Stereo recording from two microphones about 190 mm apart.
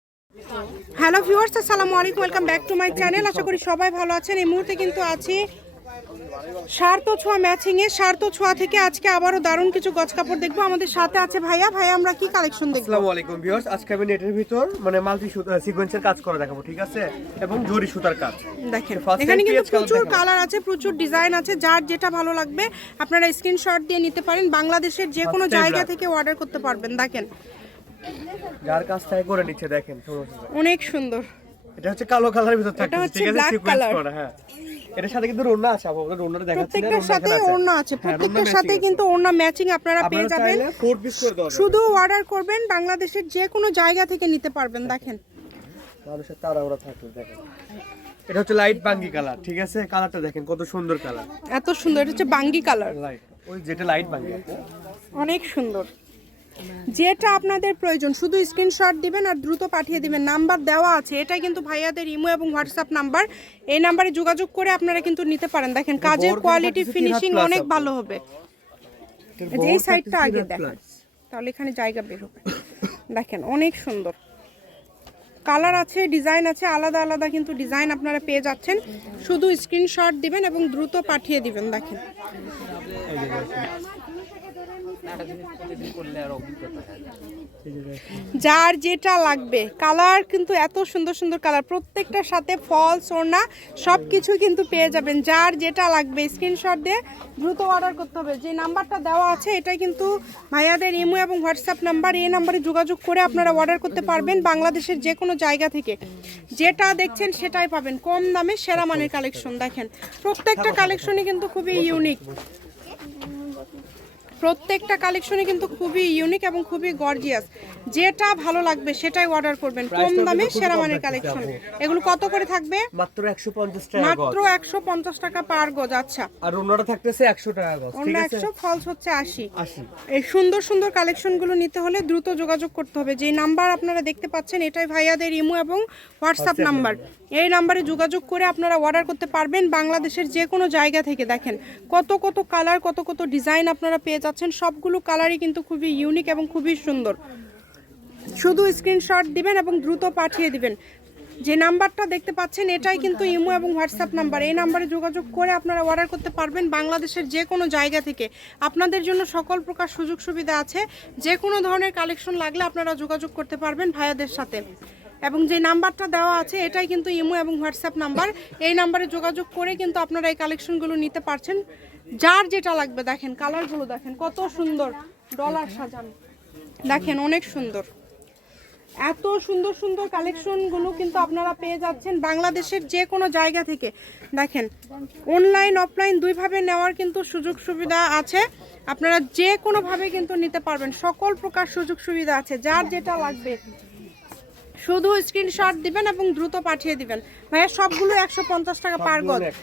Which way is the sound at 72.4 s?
50° right (ahead or behind).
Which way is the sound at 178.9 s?
10° right (ahead or behind).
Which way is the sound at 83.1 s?
40° right (ahead or behind).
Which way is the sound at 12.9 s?
Centre (ahead or behind).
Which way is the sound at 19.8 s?
15° left (ahead or behind).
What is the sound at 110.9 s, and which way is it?
Speech, 5° right (ahead or behind).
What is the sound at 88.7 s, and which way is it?
A woman's voice, centre (ahead or behind).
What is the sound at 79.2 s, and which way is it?
Speech, 25° left (ahead or behind).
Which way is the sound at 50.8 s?
Centre (ahead or behind).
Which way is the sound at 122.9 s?
45° right (ahead or behind).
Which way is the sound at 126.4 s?
30° right (ahead or behind).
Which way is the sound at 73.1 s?
10° right (ahead or behind).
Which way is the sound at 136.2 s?
5° right (ahead or behind).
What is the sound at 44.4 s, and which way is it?
Speech, 20° right (ahead or behind).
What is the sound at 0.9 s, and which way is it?
Speech, 5° left (ahead or behind).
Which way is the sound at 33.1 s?
5° right (ahead or behind).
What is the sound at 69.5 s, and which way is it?
Speech, 10° right (ahead or behind).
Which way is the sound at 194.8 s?
10° right (ahead or behind).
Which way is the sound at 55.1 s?
10° right (ahead or behind).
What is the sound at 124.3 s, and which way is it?
Speech, 5° right (ahead or behind).